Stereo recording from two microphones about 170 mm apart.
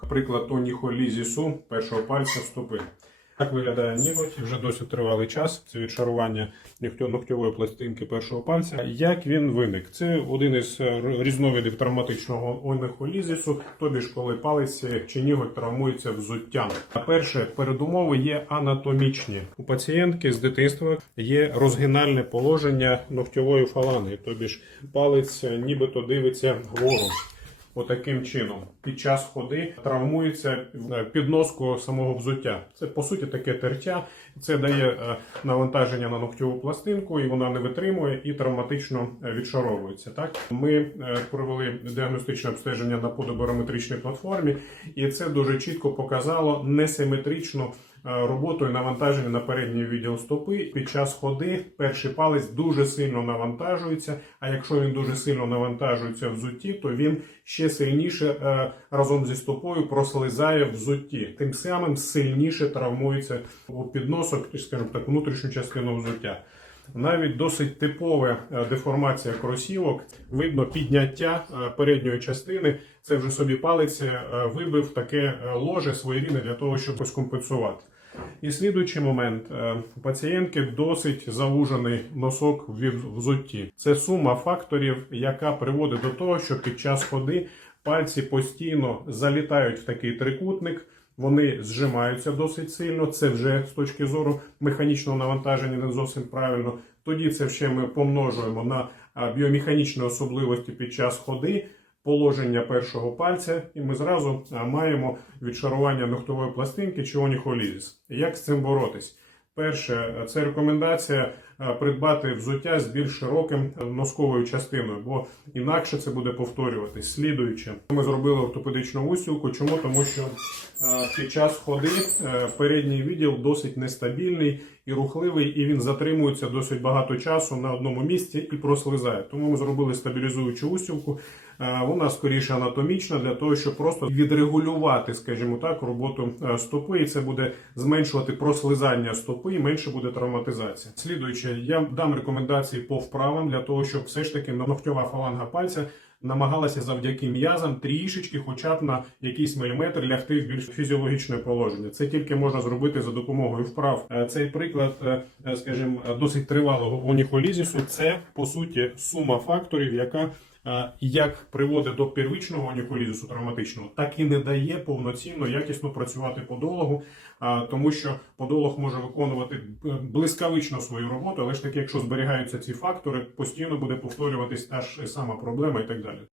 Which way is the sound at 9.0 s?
15° left (ahead or behind).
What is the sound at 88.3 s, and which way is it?
Speech, 10° left (ahead or behind).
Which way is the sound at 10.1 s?
30° left (ahead or behind).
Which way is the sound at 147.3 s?
15° left (ahead or behind).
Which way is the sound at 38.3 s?
15° left (ahead or behind).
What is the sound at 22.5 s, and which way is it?
Speech, 20° left (ahead or behind).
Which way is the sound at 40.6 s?
15° left (ahead or behind).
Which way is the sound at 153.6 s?
15° left (ahead or behind).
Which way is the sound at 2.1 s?
15° left (ahead or behind).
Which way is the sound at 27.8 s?
10° left (ahead or behind).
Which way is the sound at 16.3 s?
10° left (ahead or behind).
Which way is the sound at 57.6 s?
15° left (ahead or behind).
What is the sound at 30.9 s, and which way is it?
Speech, 10° left (ahead or behind).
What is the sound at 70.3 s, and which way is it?
Speech, centre (ahead or behind).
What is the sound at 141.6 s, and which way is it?
Speech, 15° left (ahead or behind).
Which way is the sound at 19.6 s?
90° left.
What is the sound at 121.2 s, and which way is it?
Speech, 15° left (ahead or behind).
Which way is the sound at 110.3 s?
15° left (ahead or behind).